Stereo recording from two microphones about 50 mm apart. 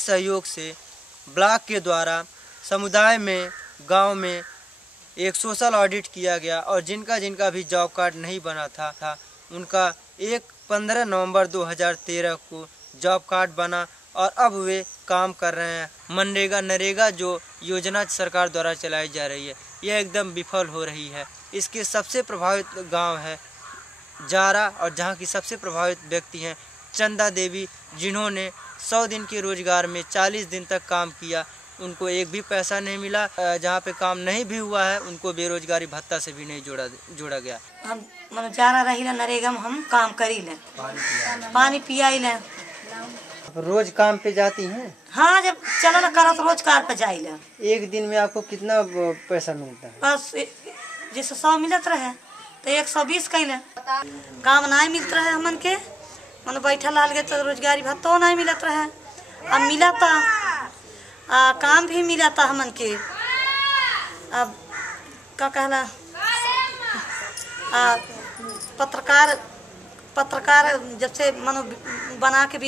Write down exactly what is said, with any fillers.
सहयोग से ब्लॉक के द्वारा समुदाय में, गांव में एक सोशल ऑडिट किया गया और जिनका जिनका भी जॉब कार्ड नहीं बना था, था उनका एक पंद्रह नवंबर दो हज़ार तेरह को जॉब कार्ड बना और अब वे काम कर रहे हैं। मनरेगा नरेगा जो योजना सरकार द्वारा चलाई जा रही है यह एकदम विफल हो रही है। इसके सबसे प्रभावित गांव है जारा और जहां की सबसे प्रभावित व्यक्ति हैं चंदा देवी, जिन्होंने सौ दिन के रोजगार में चालीस दिन तक काम किया, उनको एक भी पैसा नहीं मिला। जहाँ पे काम नहीं भी हुआ है उनको बेरोजगारी भत्ता से भी नहीं जोड़ा जोड़ा गया। हम मतलब जारा रही नरेगा में हम काम करी ले, पानी पियाई ले। रोज काम पे जाती हैं? हाँ, जब चलो ना करा तो रोज कार पे जाई ले। एक दिन में आपको कितना पैसा मिलता है? बस जैसे सौ मिलत रहे तो एक सौ बीस कैले। काम नहीं मिलत रहे हमन के, मतलब बैठा लाल गए तो रोजगारी भत्ता नहीं मिलत रहे। अब मिला था आ, काम भी मिला था हमन के। अब क्या कहला आ, पत्रकार पत्रकार जब से मनो बना के भी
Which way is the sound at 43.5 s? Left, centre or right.
Centre.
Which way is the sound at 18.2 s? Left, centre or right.
Centre.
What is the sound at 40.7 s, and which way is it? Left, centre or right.
Speech, right.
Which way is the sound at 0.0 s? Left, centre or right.
Centre.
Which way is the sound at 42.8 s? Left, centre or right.
Right.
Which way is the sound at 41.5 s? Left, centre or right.
Centre.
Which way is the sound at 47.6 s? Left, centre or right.
Centre.